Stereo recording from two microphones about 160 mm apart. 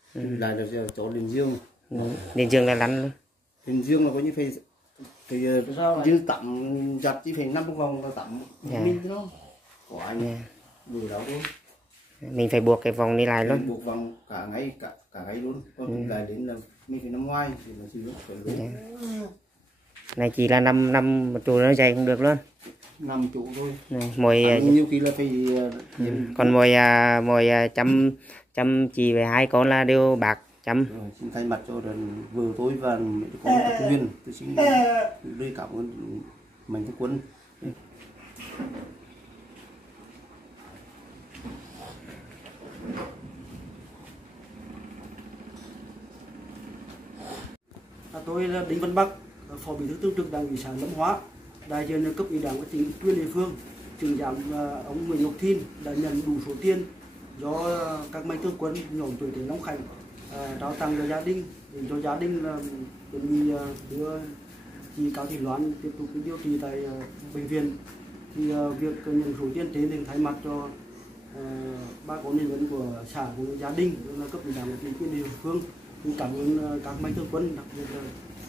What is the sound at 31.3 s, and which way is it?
Speech, 15° right (ahead or behind).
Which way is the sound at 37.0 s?
10° right (ahead or behind).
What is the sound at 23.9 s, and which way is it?
Speech, centre (ahead or behind).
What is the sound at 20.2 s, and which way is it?
Speech, 15° right (ahead or behind).